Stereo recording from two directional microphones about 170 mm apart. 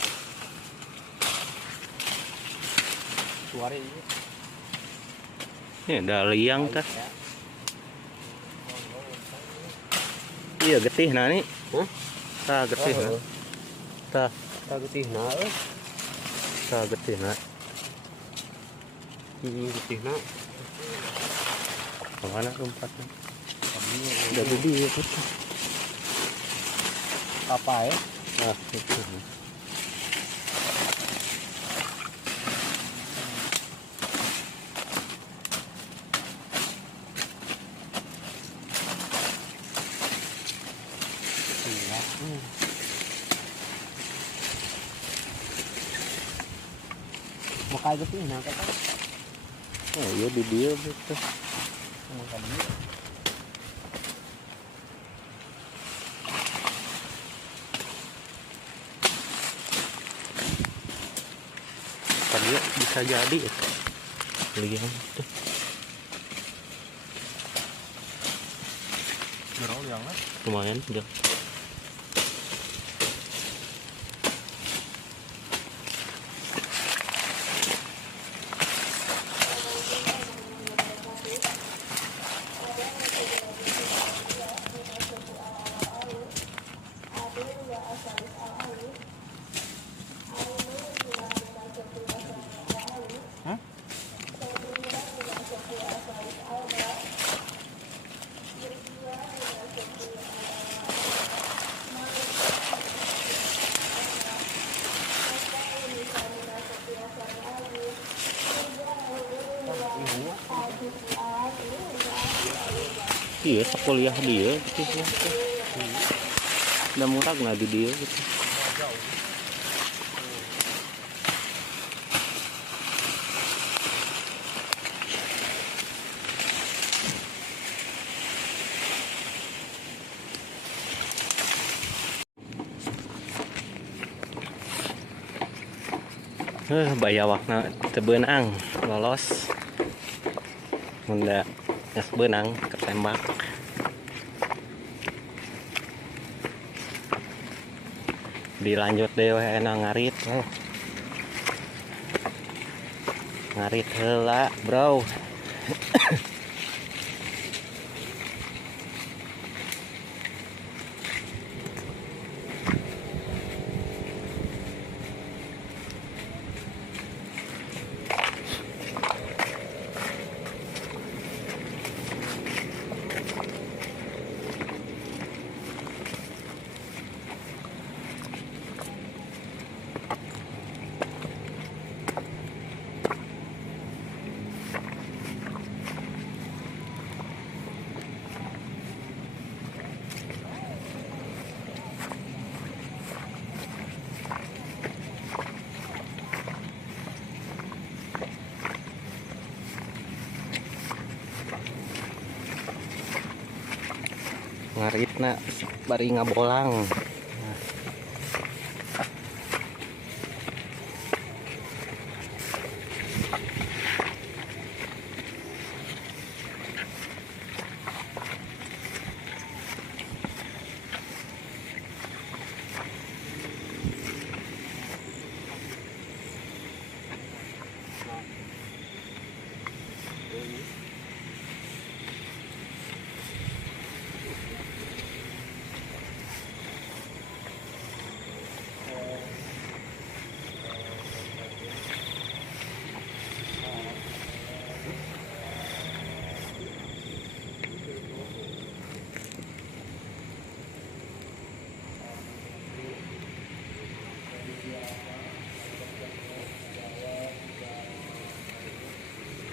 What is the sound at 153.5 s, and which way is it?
Speech, 10° right (ahead or behind).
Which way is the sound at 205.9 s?
25° right (ahead or behind).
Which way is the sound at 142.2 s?
10° right (ahead or behind).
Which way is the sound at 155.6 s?
5° right (ahead or behind).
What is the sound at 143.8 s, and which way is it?
Walk, 5° left (ahead or behind).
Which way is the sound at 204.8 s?
30° right (ahead or behind).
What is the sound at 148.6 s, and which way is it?
Speech, 5° right (ahead or behind).